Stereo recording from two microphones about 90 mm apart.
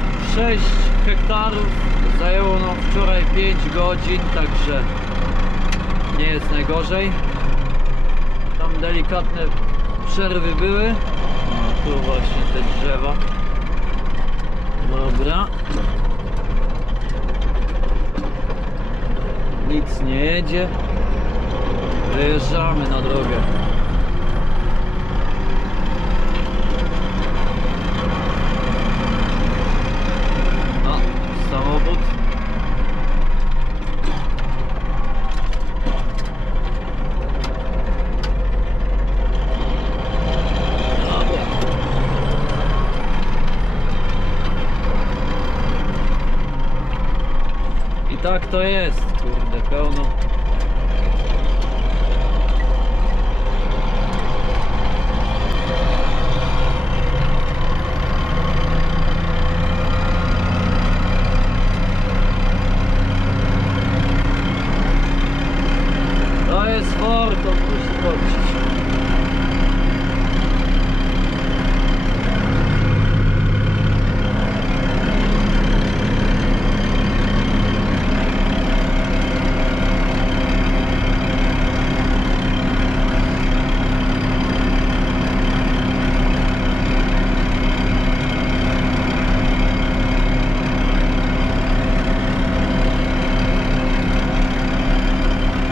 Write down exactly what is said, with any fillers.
sześć hektarów, zajęło nam wczoraj pięć godzin, także nie jest najgorzej. Tam delikatne przerwy były. No, tu właśnie te drzewa. Dobra. Nic nie jedzie. Wyjeżdżamy na drogę. No, samochód. I tak to jest, kurde, pełno. To jest Ford, on musi chodzić.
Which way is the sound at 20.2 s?
30° right (ahead or behind).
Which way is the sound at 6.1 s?
25° right (ahead or behind).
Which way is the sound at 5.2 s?
5° right (ahead or behind).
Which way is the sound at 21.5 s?
10° right (ahead or behind).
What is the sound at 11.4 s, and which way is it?
Speech, 5° right (ahead or behind).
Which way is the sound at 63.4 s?
10° right (ahead or behind).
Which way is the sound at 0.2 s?
25° right (ahead or behind).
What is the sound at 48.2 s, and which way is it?
Speech, 30° right (ahead or behind).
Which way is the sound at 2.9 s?
25° right (ahead or behind).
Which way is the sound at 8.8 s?
25° right (ahead or behind).